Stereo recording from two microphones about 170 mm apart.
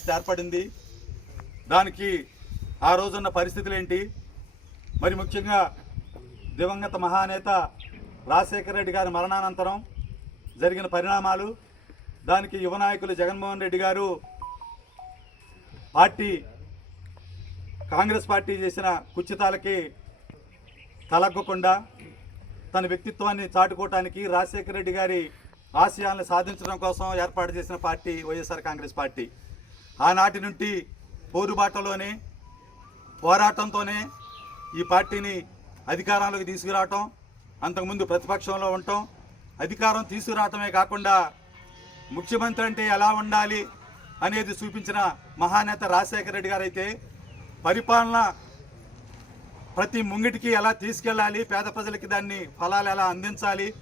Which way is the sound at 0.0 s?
25° left (ahead or behind).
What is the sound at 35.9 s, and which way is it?
A man's voice, 10° left (ahead or behind).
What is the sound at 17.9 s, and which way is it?
A man's voice, 15° left (ahead or behind).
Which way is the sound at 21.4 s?
20° left (ahead or behind).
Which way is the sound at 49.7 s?
10° left (ahead or behind).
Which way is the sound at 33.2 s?
10° left (ahead or behind).